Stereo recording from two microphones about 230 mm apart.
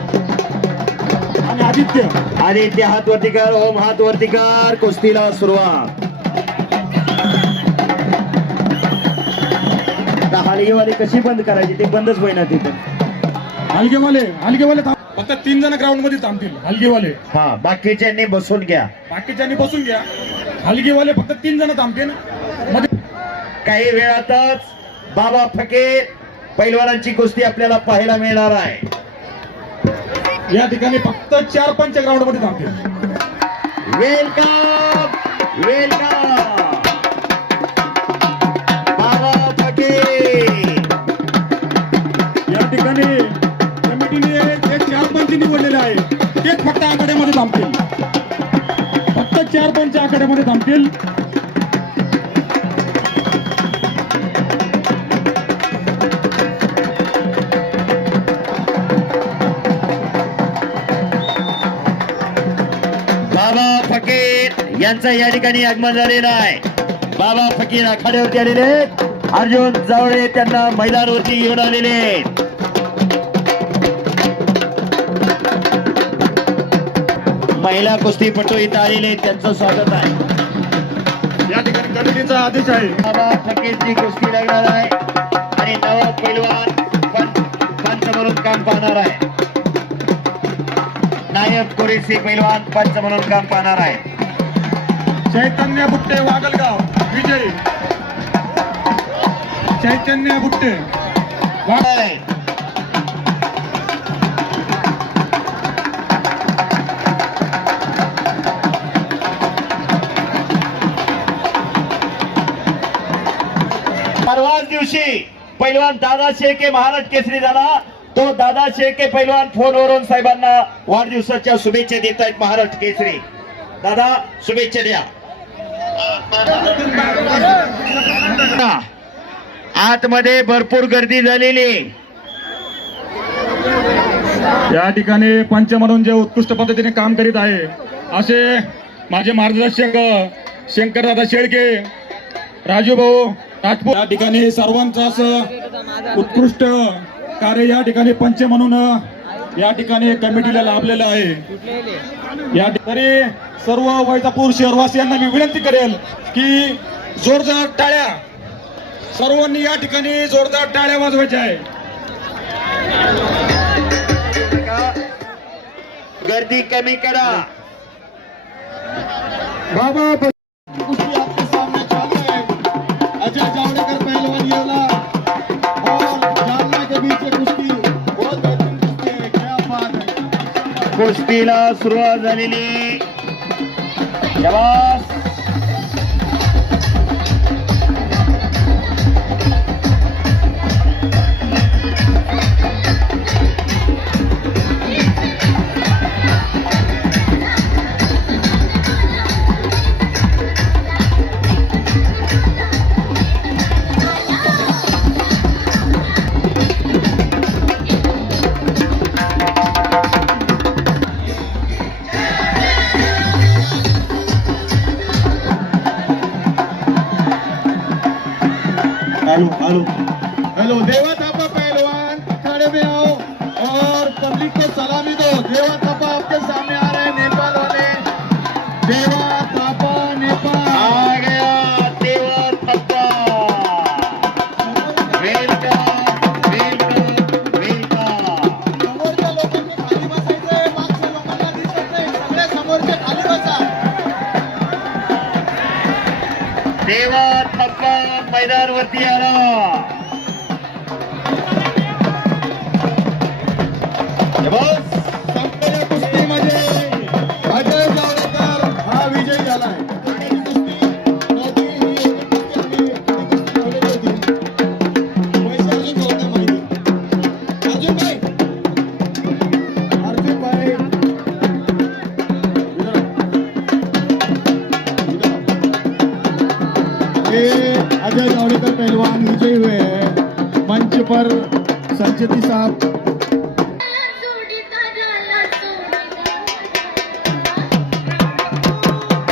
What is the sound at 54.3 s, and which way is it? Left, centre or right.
Music, left.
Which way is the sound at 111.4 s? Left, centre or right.
Left.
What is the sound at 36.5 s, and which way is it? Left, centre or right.
Music, left.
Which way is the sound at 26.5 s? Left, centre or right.
Left.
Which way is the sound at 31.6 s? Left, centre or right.
Left.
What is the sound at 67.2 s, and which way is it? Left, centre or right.
Speech, left.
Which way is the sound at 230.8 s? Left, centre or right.
Right.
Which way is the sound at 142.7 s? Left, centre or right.
Right.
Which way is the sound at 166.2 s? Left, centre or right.
Centre.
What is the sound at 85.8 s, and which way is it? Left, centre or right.
Music, left.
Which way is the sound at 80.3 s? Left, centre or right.
Right.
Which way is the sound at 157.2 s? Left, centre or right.
Left.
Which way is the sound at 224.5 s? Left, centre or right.
Right.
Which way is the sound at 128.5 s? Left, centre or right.
Right.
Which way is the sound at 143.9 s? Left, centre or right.
Left.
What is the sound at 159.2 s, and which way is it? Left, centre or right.
A man's voice, left.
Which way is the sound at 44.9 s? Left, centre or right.
Left.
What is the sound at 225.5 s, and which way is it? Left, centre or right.
Music, right.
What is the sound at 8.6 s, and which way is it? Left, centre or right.
Music, right.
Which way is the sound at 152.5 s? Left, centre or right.
Left.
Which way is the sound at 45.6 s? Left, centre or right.
Left.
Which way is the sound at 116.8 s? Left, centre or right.
Left.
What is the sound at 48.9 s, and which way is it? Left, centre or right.
Speech, left.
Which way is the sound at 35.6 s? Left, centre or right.
Left.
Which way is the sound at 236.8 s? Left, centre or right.
Right.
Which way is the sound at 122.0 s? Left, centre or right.
Left.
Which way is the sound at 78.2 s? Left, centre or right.
Left.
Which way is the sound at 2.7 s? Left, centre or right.
Left.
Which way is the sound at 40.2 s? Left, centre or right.
Right.